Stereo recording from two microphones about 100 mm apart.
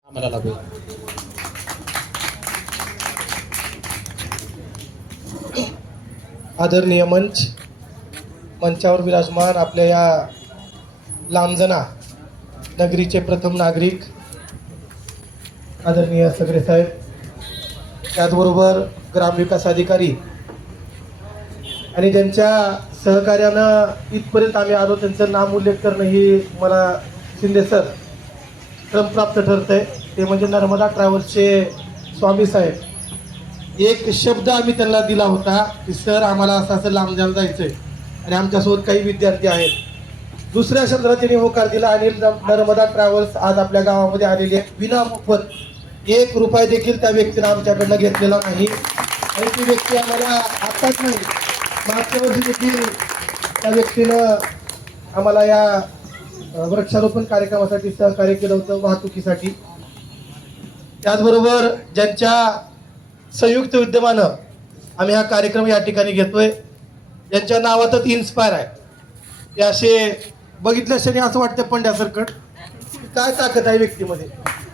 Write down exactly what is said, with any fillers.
आम्हाला लागू आदरणीय मंच मंचावर विराजमान आपल्या या लांबजना नगरीचे प्रथम नागरिक आदरणीय सगरे साहेब, त्याचबरोबर ग्रामविकास अधिकारी आणि त्यांच्या सहकार्यानं इथपर्यंत आम्ही आलो, त्यांचं नाम उल्लेख करणं ही मला शिंदे सर क्रमप्राप्त ठरत आहे, ते म्हणजे नर्मदा ट्रॅव्हल्सचे स्वामी साहेब. एक शब्द आम्ही त्यांना दिला होता की सर आम्हाला असं असं लांब जायला जायचं आहे आणि आमच्यासोबत काही विद्यार्थी आहेत. दुसऱ्या शब्दाला त्यांनी होकार दिला आणि नर्मदा ट्रॅव्हल्स आज आपल्या गावामध्ये आलेली आहे. विनामोफत एक रुपया देखील त्या व्यक्तीनं आमच्याकडनं घेतलेला नाही आणि ती व्यक्ती आम्हाला आताच नाही, मागच्या वर्षी देखील त्या व्यक्तीनं आम्हाला या वृक्षारोपण कार्यक्रमासाठी सहकार्य केलं होतं, वाहतुकीसाठी. त्याचबरोबर ज्यांच्या संयुक्त विद्यमानं आम्ही हा कार्यक्रम या ठिकाणी घेतोय, ज्यांच्या नावातच इन्स्पायर आहे, ते असे बघितल्याशिवाय असं वाटतं पंड्यासरकट काय ताकद आहे व्यक्तीमध्ये.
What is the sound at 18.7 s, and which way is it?
Speech, 40° right (ahead or behind).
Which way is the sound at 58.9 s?
15° right (ahead or behind).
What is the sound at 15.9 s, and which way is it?
A man's voice, 45° right (ahead or behind).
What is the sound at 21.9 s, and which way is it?
A man's voice, 40° right (ahead or behind).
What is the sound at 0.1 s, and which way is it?
A man's voice, 50° right (ahead or behind).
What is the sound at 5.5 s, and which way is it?
Dog, 35° right (ahead or behind).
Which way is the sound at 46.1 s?
50° right (ahead or behind).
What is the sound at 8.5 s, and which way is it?
A man's voice, 50° right (ahead or behind).